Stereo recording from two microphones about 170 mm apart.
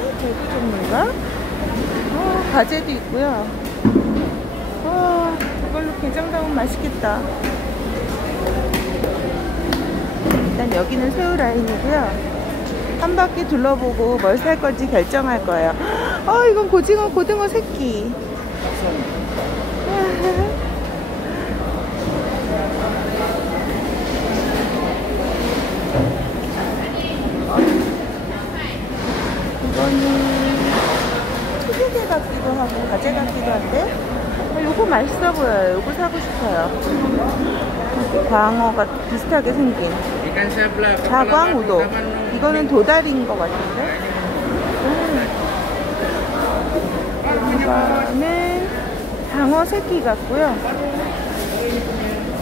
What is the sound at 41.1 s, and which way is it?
Speech, 20° right (ahead or behind).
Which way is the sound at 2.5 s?
15° left (ahead or behind).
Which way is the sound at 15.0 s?
Centre (ahead or behind).